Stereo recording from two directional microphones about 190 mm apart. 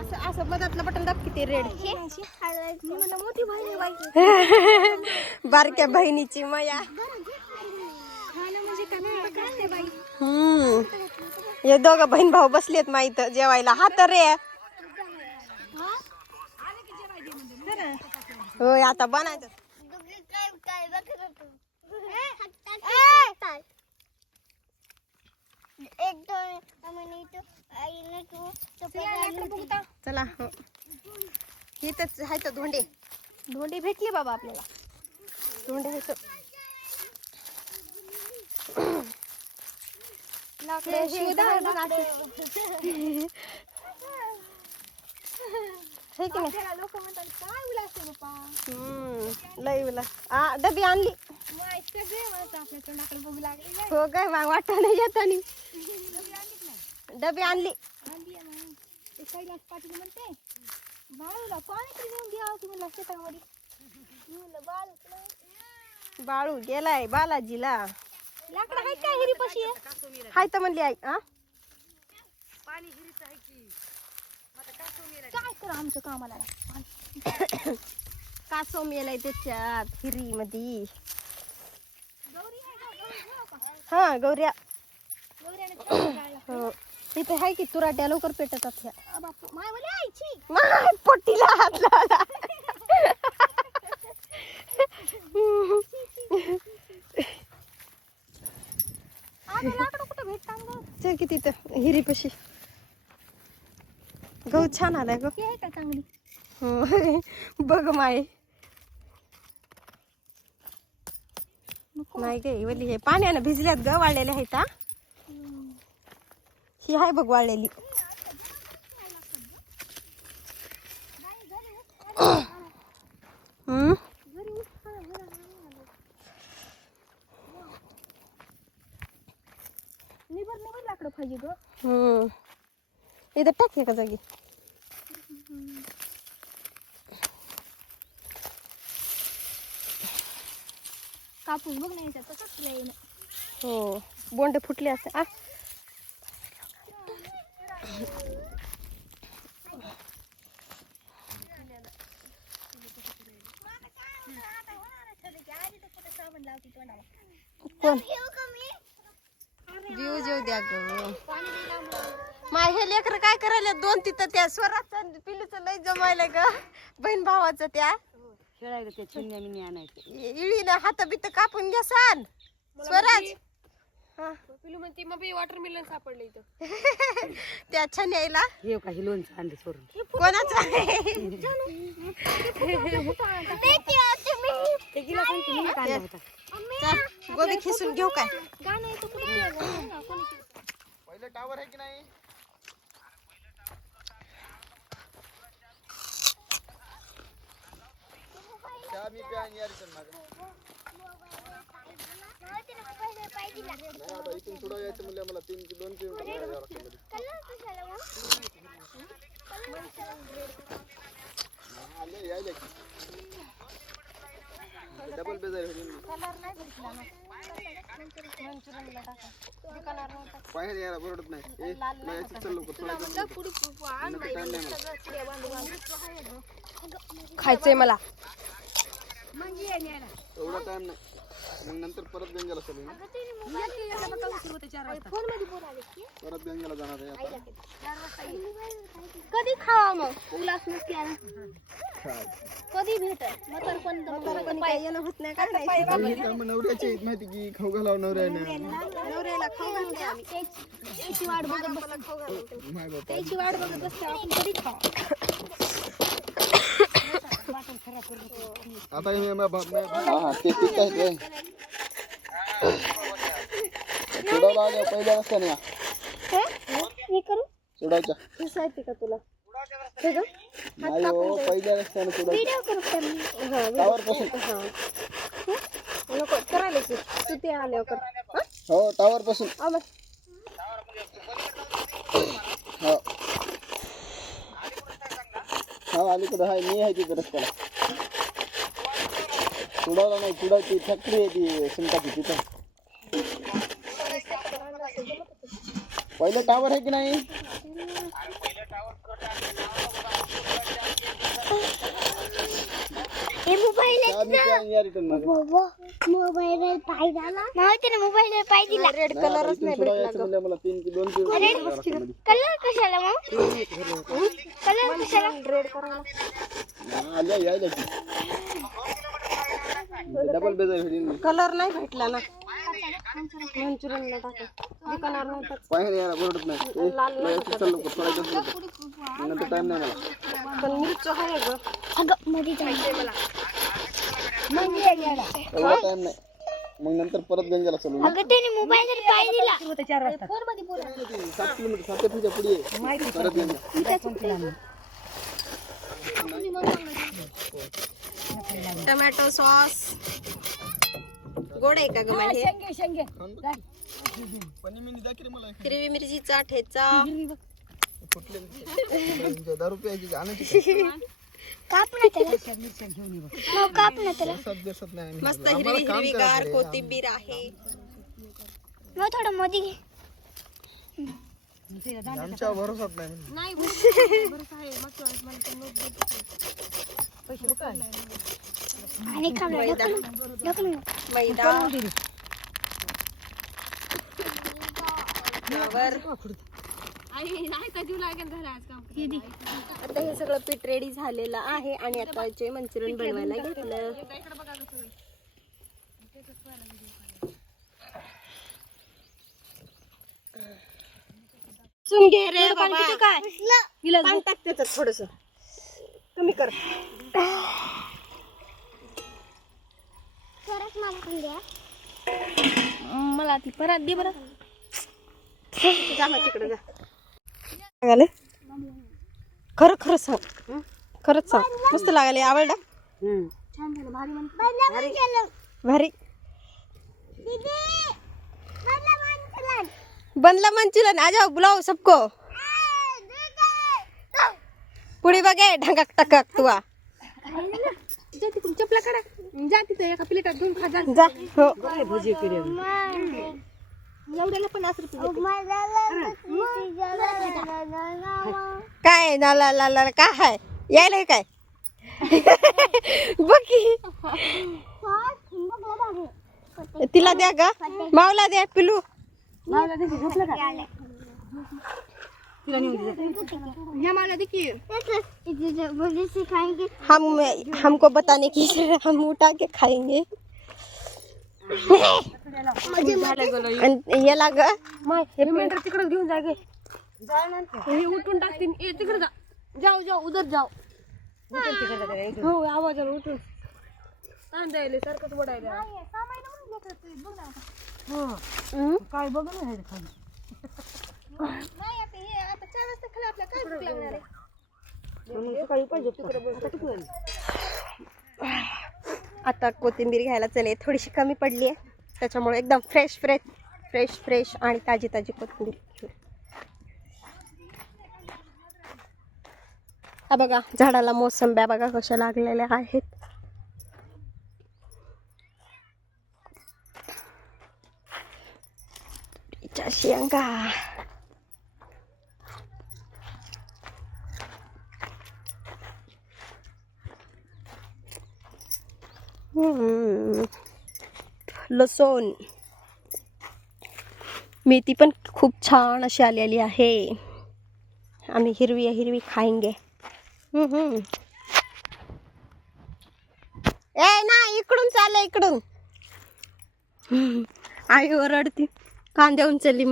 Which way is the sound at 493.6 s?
50° left (ahead or behind).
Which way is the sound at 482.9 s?
45° right (ahead or behind).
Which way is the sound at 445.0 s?
10° left (ahead or behind).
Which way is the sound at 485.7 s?
10° left (ahead or behind).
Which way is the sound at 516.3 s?
Centre (ahead or behind).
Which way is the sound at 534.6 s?
10° left (ahead or behind).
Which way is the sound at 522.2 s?
Centre (ahead or behind).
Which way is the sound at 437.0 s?
15° left (ahead or behind).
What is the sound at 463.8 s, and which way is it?
Speech, 55° right (ahead or behind).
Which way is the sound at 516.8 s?
15° right (ahead or behind).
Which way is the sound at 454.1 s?
Centre (ahead or behind).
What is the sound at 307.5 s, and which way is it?
A child's voice, 55° left (ahead or behind).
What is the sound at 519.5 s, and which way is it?
Whispering, 10° left (ahead or behind).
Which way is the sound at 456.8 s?
5° left (ahead or behind).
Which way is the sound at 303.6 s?
35° left (ahead or behind).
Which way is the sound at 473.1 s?
15° right (ahead or behind).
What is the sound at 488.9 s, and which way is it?
Speech, 10° right (ahead or behind).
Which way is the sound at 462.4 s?
25° right (ahead or behind).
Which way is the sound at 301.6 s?
Centre (ahead or behind).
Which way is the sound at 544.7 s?
25° right (ahead or behind).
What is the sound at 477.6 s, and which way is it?
Speech, 40° right (ahead or behind).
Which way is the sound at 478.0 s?
40° right (ahead or behind).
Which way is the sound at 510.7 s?
15° right (ahead or behind).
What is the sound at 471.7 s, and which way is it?
A child's voice, centre (ahead or behind).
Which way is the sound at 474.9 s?
20° right (ahead or behind).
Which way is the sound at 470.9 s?
20° right (ahead or behind).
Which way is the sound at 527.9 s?
Centre (ahead or behind).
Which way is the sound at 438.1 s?
55° right (ahead or behind).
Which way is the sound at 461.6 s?
10° right (ahead or behind).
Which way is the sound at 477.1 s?
55° left (ahead or behind).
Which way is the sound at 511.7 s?
20° right (ahead or behind).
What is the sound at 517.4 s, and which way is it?
Walk, 5° right (ahead or behind).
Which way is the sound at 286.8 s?
Centre (ahead or behind).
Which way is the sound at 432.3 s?
15° left (ahead or behind).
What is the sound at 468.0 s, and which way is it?
A woman's voice, 20° right (ahead or behind).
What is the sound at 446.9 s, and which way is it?
A child's voice, 25° right (ahead or behind).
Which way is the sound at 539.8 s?
5° left (ahead or behind).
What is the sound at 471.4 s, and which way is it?
Speech, 20° right (ahead or behind).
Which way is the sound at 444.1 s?
35° right (ahead or behind).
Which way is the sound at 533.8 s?
10° left (ahead or behind).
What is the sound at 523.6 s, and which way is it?
Walk, 5° right (ahead or behind).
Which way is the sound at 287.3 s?
Centre (ahead or behind).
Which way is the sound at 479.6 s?
40° right (ahead or behind).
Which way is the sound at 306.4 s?
30° left (ahead or behind).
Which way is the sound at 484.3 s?
60° right (ahead or behind).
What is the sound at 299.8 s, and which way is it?
Sawing, centre (ahead or behind).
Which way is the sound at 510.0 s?
30° right (ahead or behind).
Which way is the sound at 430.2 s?
Centre (ahead or behind).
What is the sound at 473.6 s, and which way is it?
A child's voice, 10° right (ahead or behind).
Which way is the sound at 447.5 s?
5° left (ahead or behind).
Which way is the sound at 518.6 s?
Centre (ahead or behind).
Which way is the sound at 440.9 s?
10° right (ahead or behind).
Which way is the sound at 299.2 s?
5° right (ahead or behind).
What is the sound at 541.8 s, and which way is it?
Arrow, centre (ahead or behind).